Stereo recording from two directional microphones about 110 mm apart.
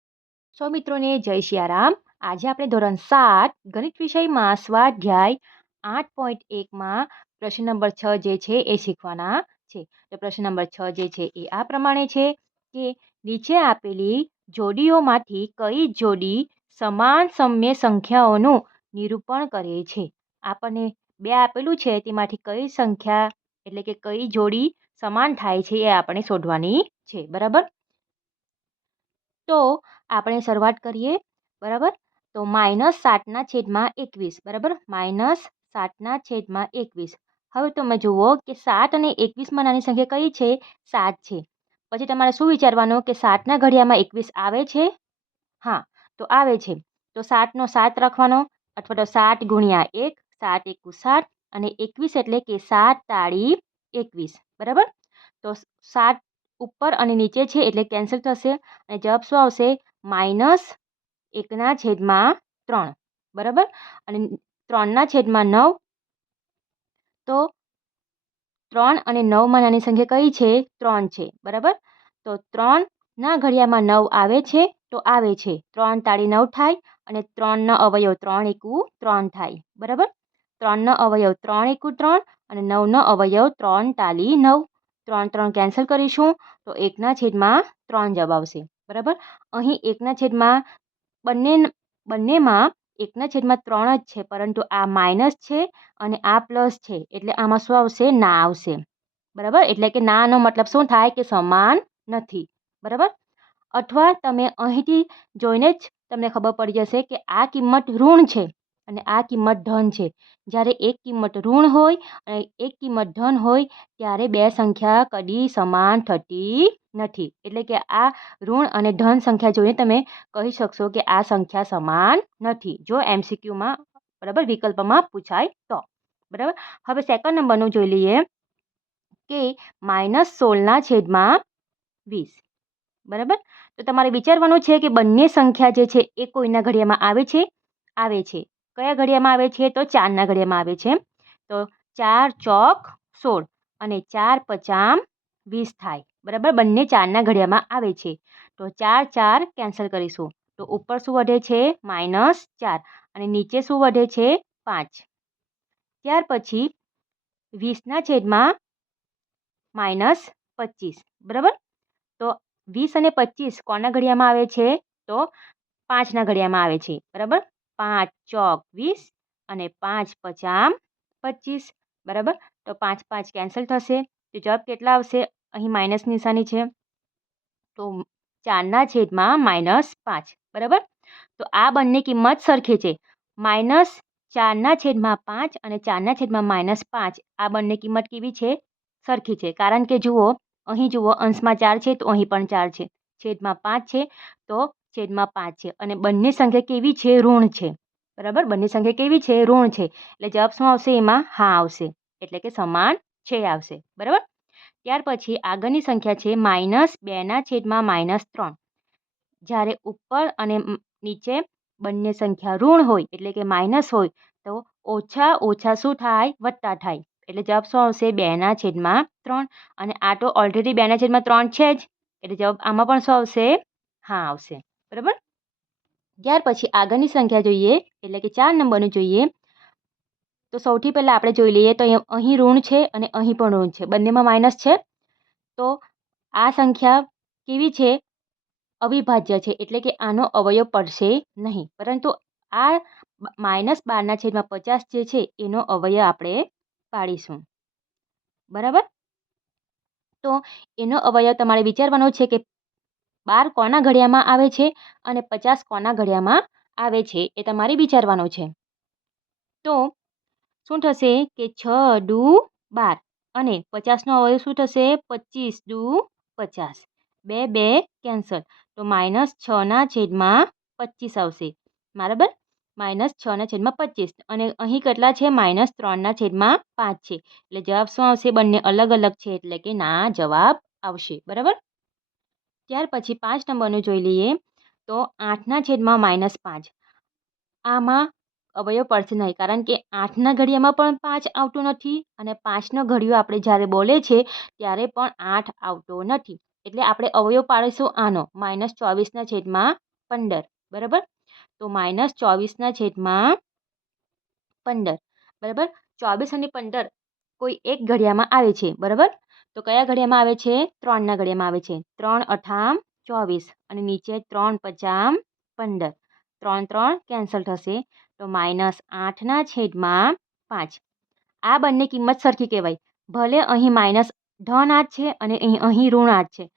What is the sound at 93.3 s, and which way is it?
A woman's voice, 30° right (ahead or behind).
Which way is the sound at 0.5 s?
35° right (ahead or behind).